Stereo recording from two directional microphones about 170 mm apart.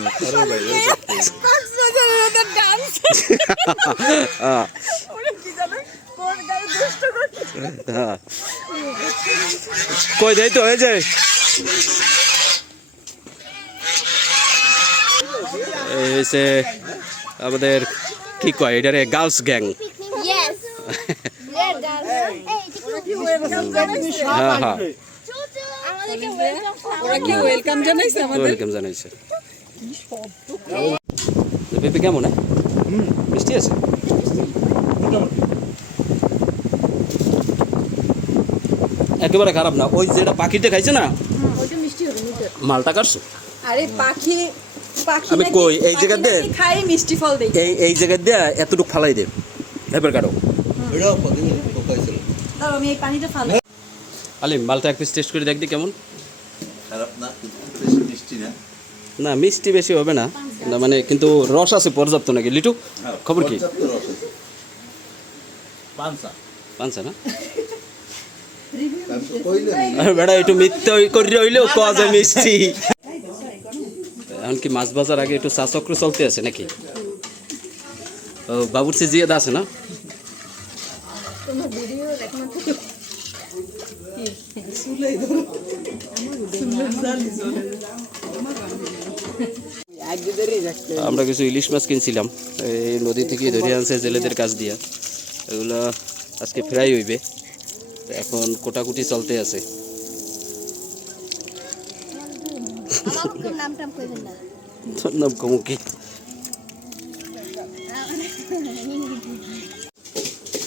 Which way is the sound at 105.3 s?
5° left (ahead or behind).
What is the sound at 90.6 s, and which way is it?
Speech, 5° right (ahead or behind).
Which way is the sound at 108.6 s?
35° right (ahead or behind).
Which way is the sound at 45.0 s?
30° right (ahead or behind).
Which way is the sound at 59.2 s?
15° right (ahead or behind).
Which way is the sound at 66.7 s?
Centre (ahead or behind).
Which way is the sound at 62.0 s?
5° right (ahead or behind).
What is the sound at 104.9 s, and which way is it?
Speech, 10° right (ahead or behind).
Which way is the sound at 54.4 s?
Centre (ahead or behind).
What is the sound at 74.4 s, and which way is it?
Speech, 5° left (ahead or behind).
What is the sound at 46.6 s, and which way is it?
Speech, 5° right (ahead or behind).